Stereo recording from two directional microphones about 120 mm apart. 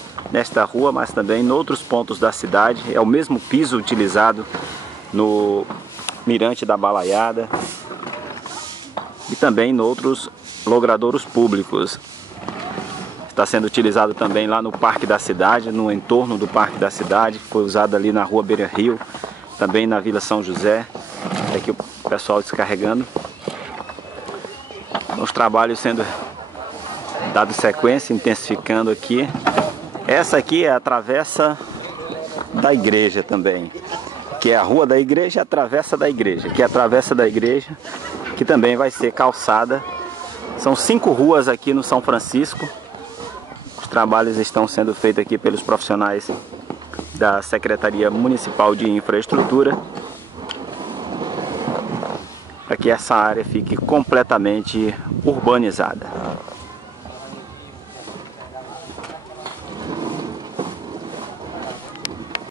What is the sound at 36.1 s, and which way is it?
Speech, 25° right (ahead or behind).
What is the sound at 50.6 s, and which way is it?
Roaring cats, 40° right (ahead or behind).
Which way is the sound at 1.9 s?
10° left (ahead or behind).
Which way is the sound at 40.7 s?
30° right (ahead or behind).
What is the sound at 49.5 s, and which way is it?
Speech, 15° right (ahead or behind).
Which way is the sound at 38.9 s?
10° right (ahead or behind).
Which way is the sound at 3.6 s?
30° right (ahead or behind).